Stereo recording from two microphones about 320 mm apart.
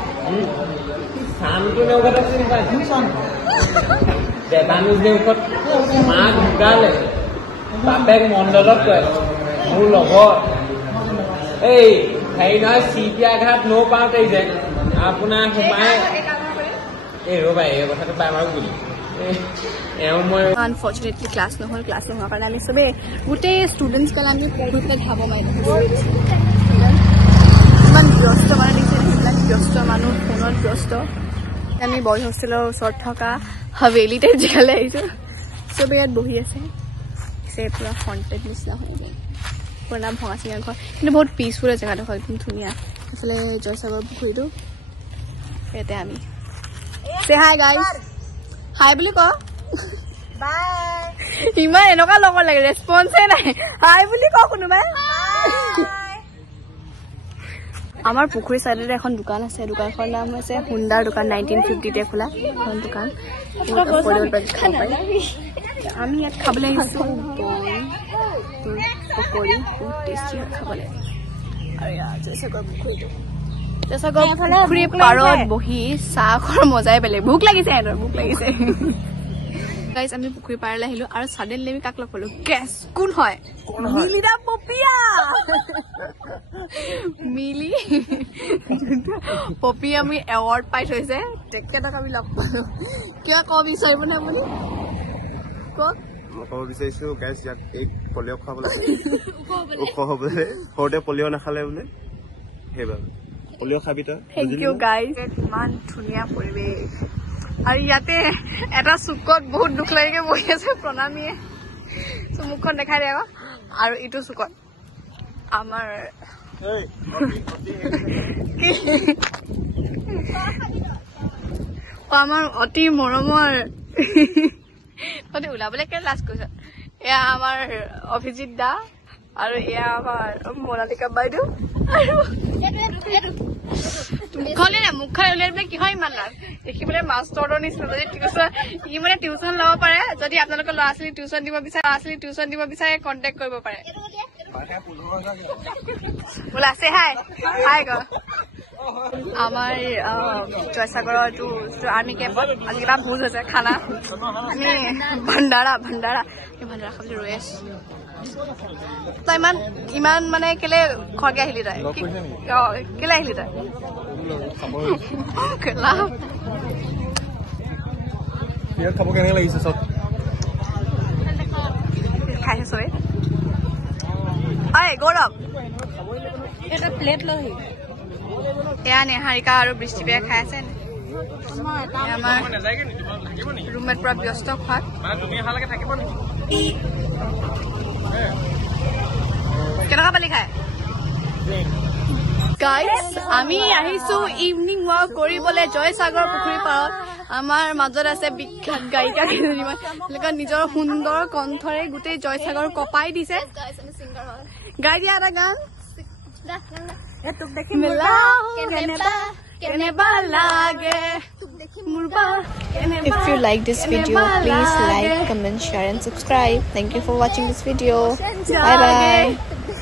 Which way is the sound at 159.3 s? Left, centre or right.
Centre.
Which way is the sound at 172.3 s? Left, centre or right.
Centre.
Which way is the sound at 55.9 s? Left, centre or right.
Centre.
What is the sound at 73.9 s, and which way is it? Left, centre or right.
Speech, centre.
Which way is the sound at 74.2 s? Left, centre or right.
Centre.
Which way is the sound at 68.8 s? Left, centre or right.
Left.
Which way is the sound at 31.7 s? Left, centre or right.
Centre.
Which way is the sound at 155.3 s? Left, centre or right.
Centre.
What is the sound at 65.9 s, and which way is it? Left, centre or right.
Speech, centre.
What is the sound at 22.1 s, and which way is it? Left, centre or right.
Speech, centre.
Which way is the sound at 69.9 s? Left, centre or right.
Centre.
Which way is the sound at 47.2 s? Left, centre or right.
Centre.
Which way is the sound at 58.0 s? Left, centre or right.
Centre.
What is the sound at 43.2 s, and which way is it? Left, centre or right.
Speech, centre.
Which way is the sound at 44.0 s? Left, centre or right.
Centre.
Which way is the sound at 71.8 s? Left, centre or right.
Centre.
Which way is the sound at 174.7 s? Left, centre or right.
Centre.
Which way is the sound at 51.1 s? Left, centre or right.
Centre.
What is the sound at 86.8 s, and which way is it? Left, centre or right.
Speech, centre.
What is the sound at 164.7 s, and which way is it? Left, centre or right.
A woman's voice, centre.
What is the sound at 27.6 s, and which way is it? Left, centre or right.
Speech, centre.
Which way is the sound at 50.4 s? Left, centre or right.
Centre.